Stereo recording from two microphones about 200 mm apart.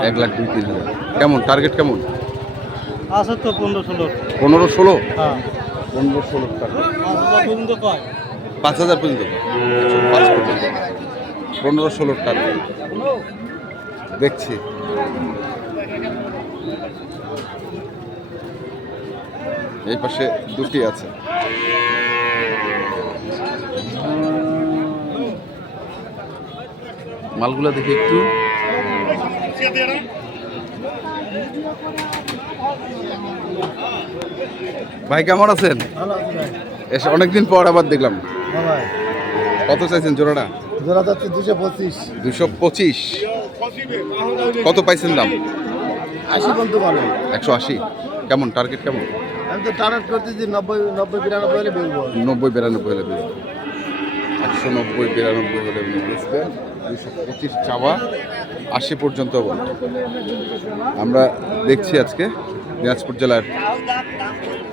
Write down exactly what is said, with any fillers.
এক লাখ দুই তিন হাজার। কেমন টার্গেট কেমন আছে? তো পনেরো ষোলো পনেরো ষোলো হ্যাঁ পনেরো ষোলো পর্যন্ত পায়, পাঁচ হাজার পর্যন্ত পাঁচ পর্যন্ত পনেরো ষোলোর টার্গেট দেখছি। এই পাশে দুটি আছে। মালগুলা দেখি একটু। ভাই কেমন আছেন? এসে অনেকদিন পর আবার দেখলাম। কত চাইছেন জোড়াটা? জোড়া যাচ্ছে দুশো পঁচিশ। দুশো পঁচিশ কত পাইছেন দাম? আশি পর্যন্ত ভালো। একশো আশি কেমন টার্গেট কেমন? আমি তো টার্গেট করতেছি নব্বই নব্বই বিরানব্বই হলে বেরবো। নব্বই বিরানব্বই হলে বেরবো। একশো নব্বই বিরানব্বই হলে বেচবেন। দুশো পঁচিশ চাওয়া, আশি পর্যন্ত বল। আমরা দেখছি আজকে দিনাজপুর জেলার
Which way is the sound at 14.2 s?
15° left (ahead or behind).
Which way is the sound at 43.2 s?
50° right (ahead or behind).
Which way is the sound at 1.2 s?
5° right (ahead or behind).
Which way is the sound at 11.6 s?
Centre (ahead or behind).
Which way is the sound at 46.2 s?
30° right (ahead or behind).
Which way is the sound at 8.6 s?
Centre (ahead or behind).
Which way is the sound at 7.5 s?
35° right (ahead or behind).